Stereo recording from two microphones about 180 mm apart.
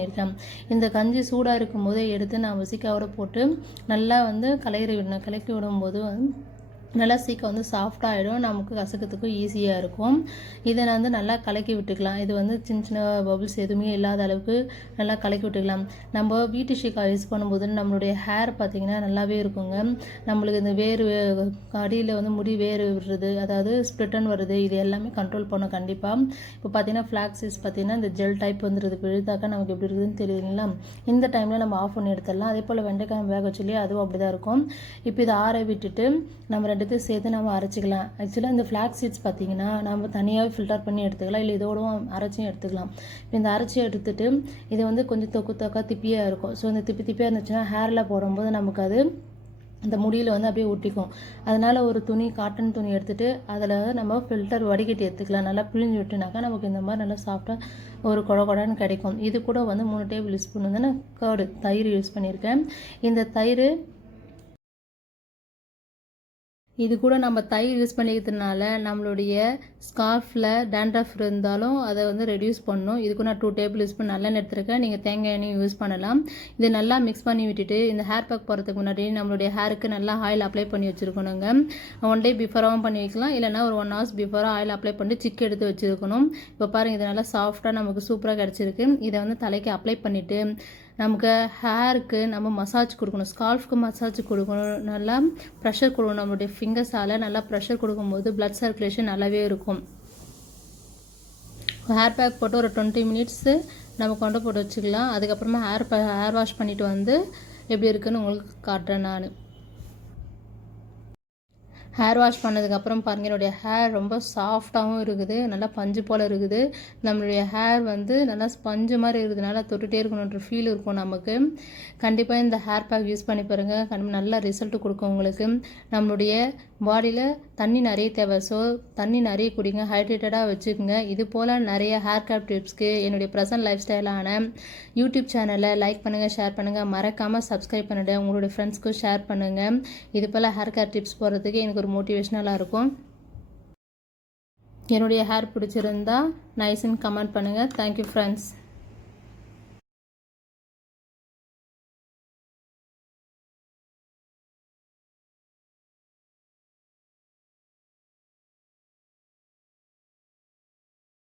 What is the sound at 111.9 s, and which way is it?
A woman's voice, 20° left (ahead or behind).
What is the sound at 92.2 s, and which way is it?
A woman's voice, 15° left (ahead or behind).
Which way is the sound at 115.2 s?
15° left (ahead or behind).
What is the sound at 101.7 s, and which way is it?
A woman's voice, 20° left (ahead or behind).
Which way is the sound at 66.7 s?
25° left (ahead or behind).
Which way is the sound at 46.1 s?
35° left (ahead or behind).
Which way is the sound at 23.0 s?
35° left (ahead or behind).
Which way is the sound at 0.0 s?
35° left (ahead or behind).